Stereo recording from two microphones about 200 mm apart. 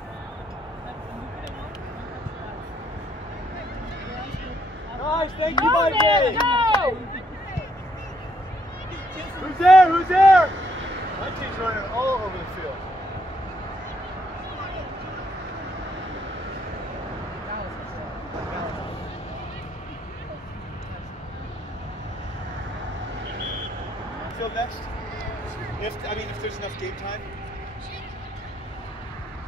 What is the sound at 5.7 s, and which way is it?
Speech, 25° right (ahead or behind).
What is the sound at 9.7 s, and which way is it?
Speech, 5° right (ahead or behind).